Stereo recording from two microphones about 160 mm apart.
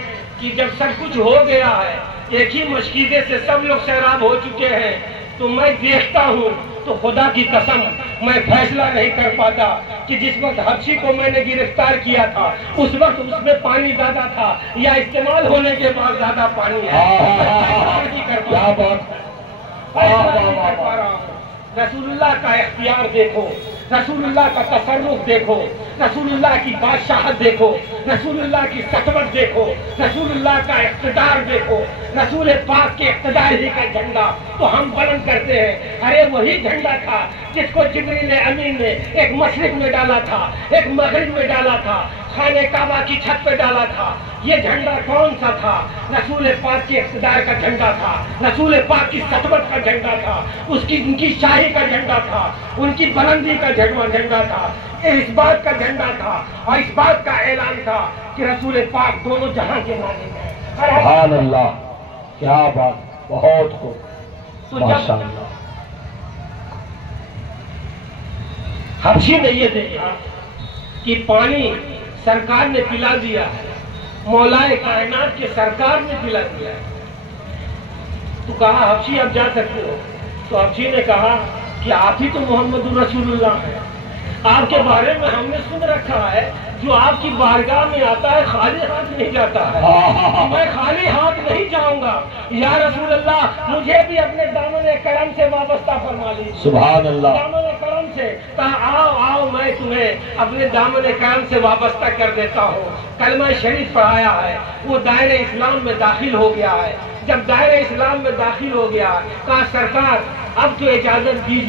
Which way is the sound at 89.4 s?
35° right (ahead or behind).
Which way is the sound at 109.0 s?
35° right (ahead or behind).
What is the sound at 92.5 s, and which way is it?
A man's voice, 35° right (ahead or behind).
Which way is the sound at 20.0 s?
35° right (ahead or behind).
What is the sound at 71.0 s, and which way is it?
Speech, 35° right (ahead or behind).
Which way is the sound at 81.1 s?
35° right (ahead or behind).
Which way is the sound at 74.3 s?
35° right (ahead or behind).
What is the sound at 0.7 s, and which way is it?
A man's voice, 35° right (ahead or behind).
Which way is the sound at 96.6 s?
35° right (ahead or behind).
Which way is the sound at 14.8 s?
35° right (ahead or behind).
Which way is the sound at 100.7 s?
40° right (ahead or behind).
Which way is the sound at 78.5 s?
35° right (ahead or behind).